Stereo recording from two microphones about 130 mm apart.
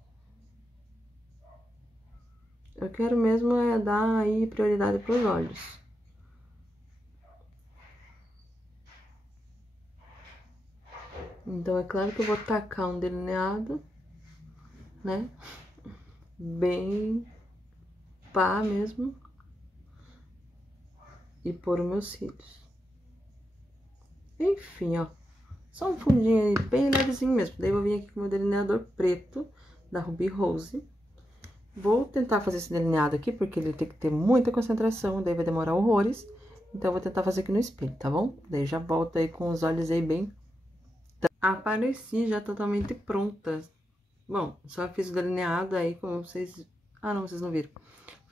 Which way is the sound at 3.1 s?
10° right (ahead or behind).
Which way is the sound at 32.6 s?
20° right (ahead or behind).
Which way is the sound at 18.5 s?
5° right (ahead or behind).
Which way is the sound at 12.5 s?
5° right (ahead or behind).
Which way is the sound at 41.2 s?
10° right (ahead or behind).